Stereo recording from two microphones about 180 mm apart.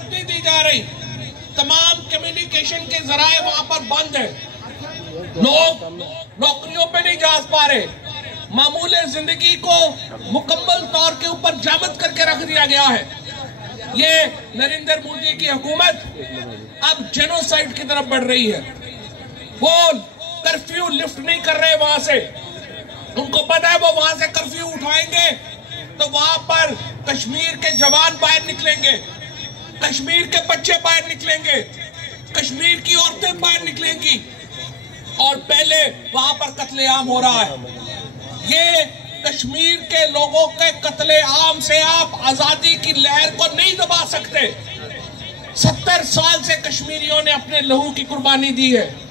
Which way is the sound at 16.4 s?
60° right (ahead or behind).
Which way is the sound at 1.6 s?
55° right (ahead or behind).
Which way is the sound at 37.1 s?
70° right (ahead or behind).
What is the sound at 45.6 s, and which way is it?
A man's voice, 65° right (ahead or behind).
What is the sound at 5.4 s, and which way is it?
A man's voice, 60° right (ahead or behind).